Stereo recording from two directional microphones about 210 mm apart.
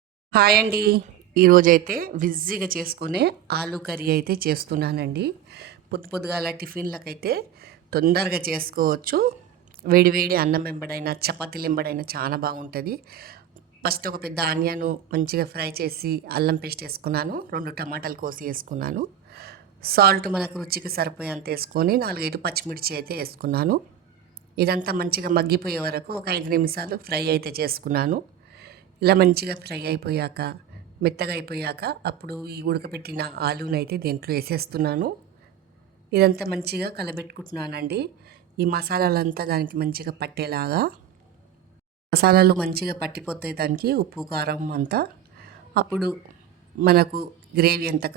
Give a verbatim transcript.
Hi అండి. ఈరోజైతే విజ్జిగా చేసుకునే ఆలు కర్రీ అయితే చేస్తున్నానండి. పొద్దు పొద్దుగాల టిఫిన్లకైతే తొందరగా చేసుకోవచ్చు. వేడివేడి అన్నం వెంబడైనా చపాతీలు వెంబడైనా చాలా బాగుంటుంది. ఫస్ట్ ఒక పెద్ద ఆనియన్ మంచిగా ఫ్రై చేసి అల్లం పేస్ట్ వేసుకున్నాను. రెండు టమాటాలు కోసి వేసుకున్నాను. సాల్ట్ మనకు రుచికి సరిపోయేంత వేసుకొని నాలుగైదు పచ్చిమిర్చి అయితే వేసుకున్నాను. ఇదంతా మంచిగా మగ్గిపోయే వరకు ఒక ఐదు నిమిషాలు ఫ్రై అయితే చేసుకున్నాను. ఇలా మంచిగా ఫ్రై అయిపోయాక మెత్తగా అయిపోయాక అప్పుడు ఈ ఉడకబెట్టిన ఆలూని అయితే దీంట్లో వేసేస్తున్నాను. ఇదంతా మంచిగా కలబెట్టుకుంటున్నానండి. ఈ మసాలాలంతా దానికి మంచిగా పట్టేలాగా మసాలాలు మంచిగా పట్టిపోతాయి దానికి, ఉప్పు కారం అంతా. అప్పుడు మనకు గ్రేవీ ఎంత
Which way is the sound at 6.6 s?
45° right (ahead or behind).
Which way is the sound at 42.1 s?
50° right (ahead or behind).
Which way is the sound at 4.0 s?
45° right (ahead or behind).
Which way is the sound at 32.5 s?
50° right (ahead or behind).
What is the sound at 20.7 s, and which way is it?
Speech, 45° right (ahead or behind).